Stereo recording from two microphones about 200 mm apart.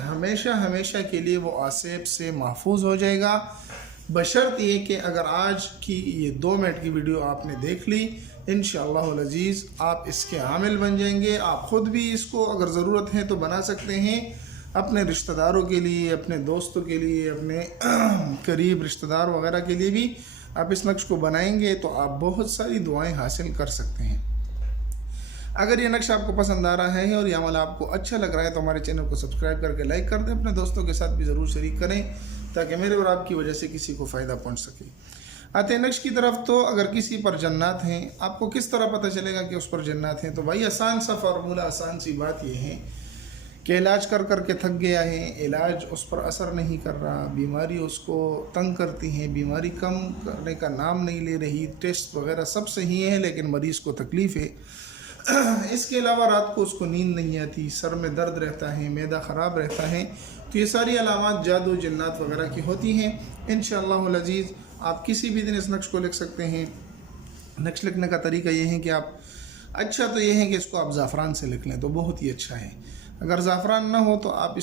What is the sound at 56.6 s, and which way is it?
A man's voice, 60° right (ahead or behind).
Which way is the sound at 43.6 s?
60° right (ahead or behind).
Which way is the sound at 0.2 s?
60° right (ahead or behind).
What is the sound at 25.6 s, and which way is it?
A man's voice, 60° right (ahead or behind).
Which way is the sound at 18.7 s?
60° right (ahead or behind).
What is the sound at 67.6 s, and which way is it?
A man's voice, 60° right (ahead or behind).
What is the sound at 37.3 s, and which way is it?
Speech, 60° right (ahead or behind).